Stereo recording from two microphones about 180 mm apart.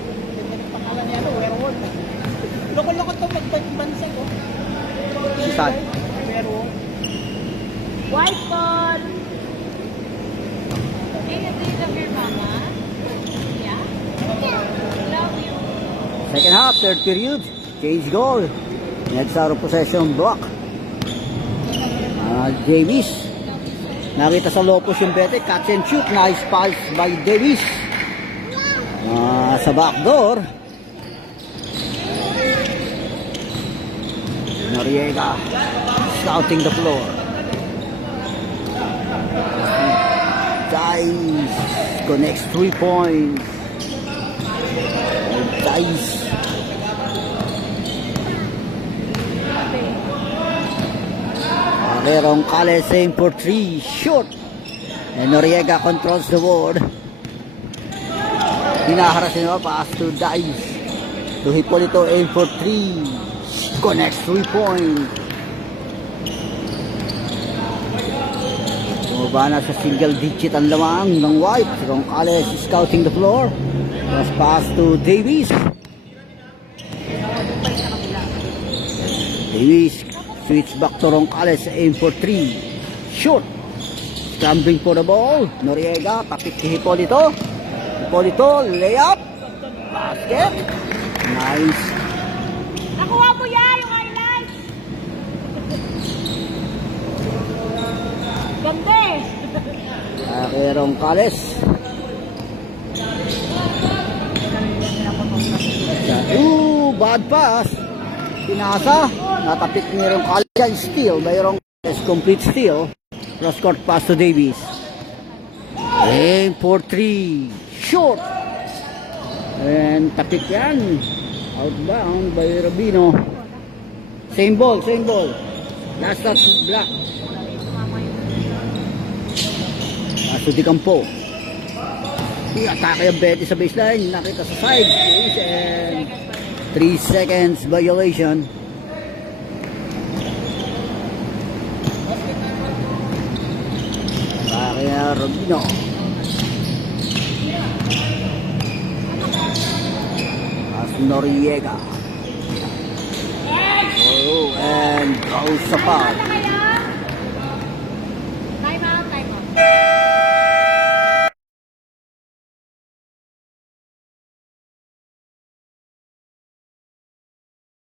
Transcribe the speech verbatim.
Ganda ng pangalan niya, ano, werewolf. Loko-loko ito magbansa ko. Saan? Werewolf. White ball! Hey, do you love your mama? Yeah? Yeah. Love you. Second half, third period. Change goal. Next out of possession block. Uh, Davis. Nakita sa Lopos yung bete. Catch and shoot. Nice pass by Davis. Uh, sa backdoor. Noriega. Scouting the floor. Dice. Connects three points. Dice. Merong Kale same for three, short. And Noriega controls the board. Hinaharas nyo, pass to Dice. To Hipolito, aim for three. Connects three point. Tumaba na sa single digit ang lamang ng White. Merong Kale scouting the floor. Plus pass to Davis. Davis. Switch back to Roncales, aim for three. Shoot. Scrambling for the ball. Noriega, papit kay Hipolito. Hipolito, layup. Basket. Nice. Nakuha mo yan, yung highlights. Ganda eh. Kay Roncales. Ooh, bad pass. Pinasa. Natapit ni Roncales, steal by Roncales, complete steal. Cross court pass to Davis. Aim for three, short. And tapit yan. Outbound by Rabino. Same ball, same ball. Last touch, black. Pass to Di Campo. I-atake ang Betty sa baseline. Nakita sa side. And three seconds violation. Kaya Robino. As Noriega. Oh, and draws sa pad. Time out, time out.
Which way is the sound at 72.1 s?
25° left (ahead or behind).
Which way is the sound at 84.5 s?
55° left (ahead or behind).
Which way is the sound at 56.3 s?
45° left (ahead or behind).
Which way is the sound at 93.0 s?
40° right (ahead or behind).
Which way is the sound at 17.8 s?
10° left (ahead or behind).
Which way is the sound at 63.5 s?
20° right (ahead or behind).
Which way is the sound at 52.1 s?
35° left (ahead or behind).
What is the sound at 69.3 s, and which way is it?
Speech, 15° right (ahead or behind).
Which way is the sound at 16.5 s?
10° left (ahead or behind).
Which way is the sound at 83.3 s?
65° left (ahead or behind).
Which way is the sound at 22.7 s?
25° left (ahead or behind).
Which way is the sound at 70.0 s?
Centre (ahead or behind).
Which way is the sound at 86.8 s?
10° right (ahead or behind).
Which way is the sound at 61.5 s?
20° right (ahead or behind).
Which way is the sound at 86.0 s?
20° left (ahead or behind).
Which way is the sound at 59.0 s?
5° right (ahead or behind).